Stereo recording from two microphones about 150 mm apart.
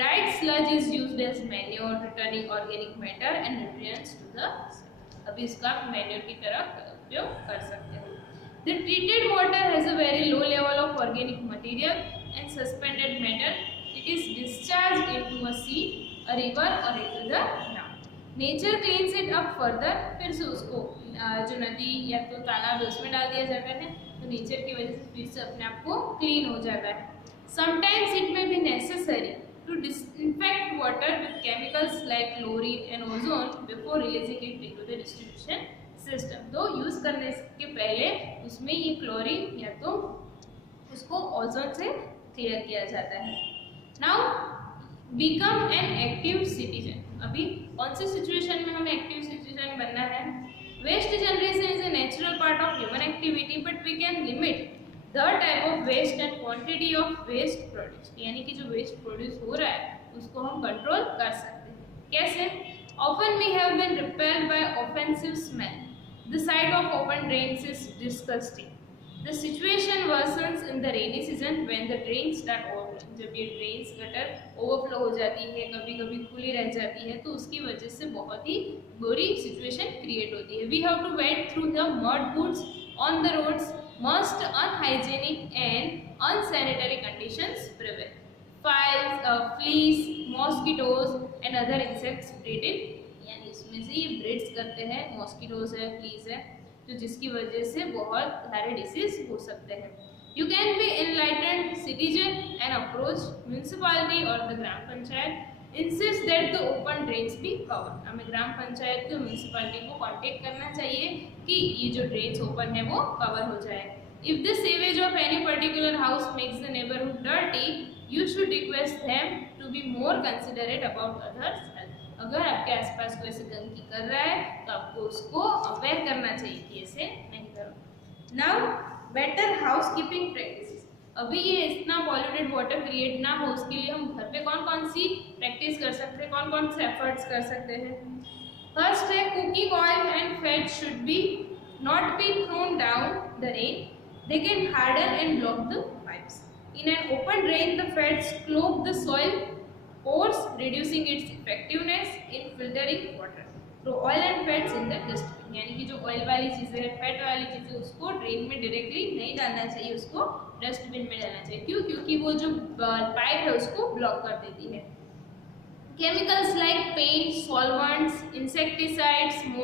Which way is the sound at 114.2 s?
25° left (ahead or behind).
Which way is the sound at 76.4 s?
25° left (ahead or behind).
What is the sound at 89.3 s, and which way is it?
Music, 25° left (ahead or behind).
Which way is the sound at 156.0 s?
20° left (ahead or behind).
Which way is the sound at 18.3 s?
20° left (ahead or behind).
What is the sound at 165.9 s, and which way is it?
A woman's voice, 25° left (ahead or behind).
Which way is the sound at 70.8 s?
20° left (ahead or behind).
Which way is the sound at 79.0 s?
20° left (ahead or behind).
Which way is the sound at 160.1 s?
30° left (ahead or behind).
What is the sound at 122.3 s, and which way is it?
A woman's voice, 25° left (ahead or behind).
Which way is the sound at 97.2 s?
20° left (ahead or behind).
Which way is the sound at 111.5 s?
20° left (ahead or behind).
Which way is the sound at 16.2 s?
20° left (ahead or behind).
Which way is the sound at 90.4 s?
25° left (ahead or behind).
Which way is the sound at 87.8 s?
20° left (ahead or behind).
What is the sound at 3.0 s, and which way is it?
A woman's voice, 25° left (ahead or behind).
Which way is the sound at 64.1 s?
30° left (ahead or behind).